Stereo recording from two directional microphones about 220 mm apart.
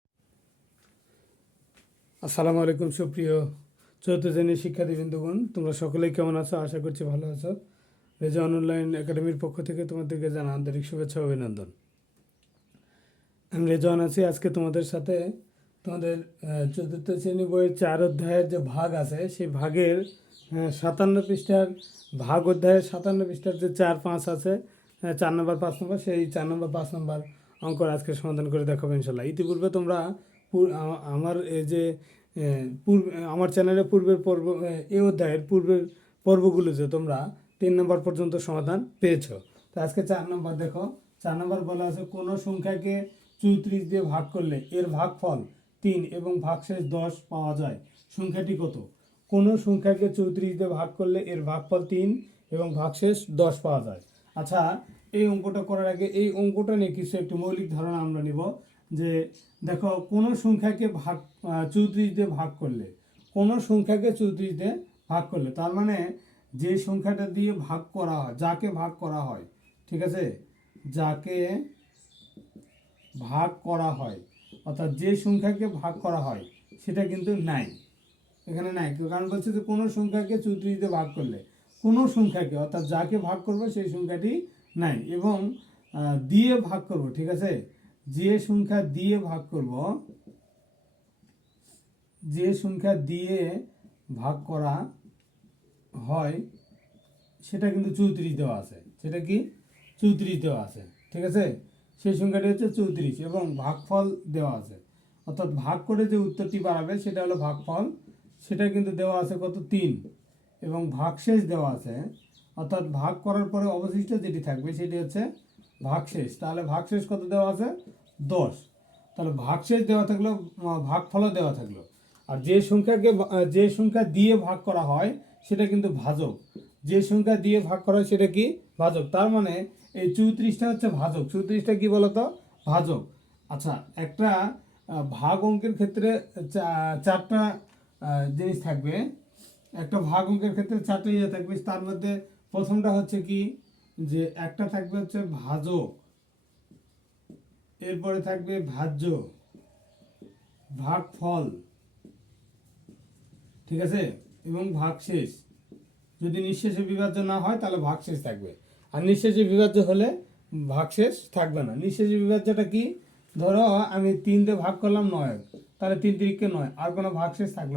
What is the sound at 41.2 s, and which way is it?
Speech, 15° right (ahead or behind).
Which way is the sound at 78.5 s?
20° right (ahead or behind).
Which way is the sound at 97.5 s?
10° right (ahead or behind).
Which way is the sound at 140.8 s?
5° right (ahead or behind).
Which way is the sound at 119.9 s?
15° right (ahead or behind).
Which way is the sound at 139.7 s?
20° right (ahead or behind).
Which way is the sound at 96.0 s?
10° right (ahead or behind).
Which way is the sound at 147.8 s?
20° right (ahead or behind).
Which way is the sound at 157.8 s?
30° right (ahead or behind).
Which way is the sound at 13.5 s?
Centre (ahead or behind).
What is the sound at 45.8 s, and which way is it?
Speech, 10° right (ahead or behind).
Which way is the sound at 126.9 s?
20° right (ahead or behind).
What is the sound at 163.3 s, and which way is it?
Speech, 25° right (ahead or behind).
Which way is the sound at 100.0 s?
30° right (ahead or behind).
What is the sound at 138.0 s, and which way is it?
Speech, 5° left (ahead or behind).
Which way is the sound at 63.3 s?
30° right (ahead or behind).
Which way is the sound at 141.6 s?
15° right (ahead or behind).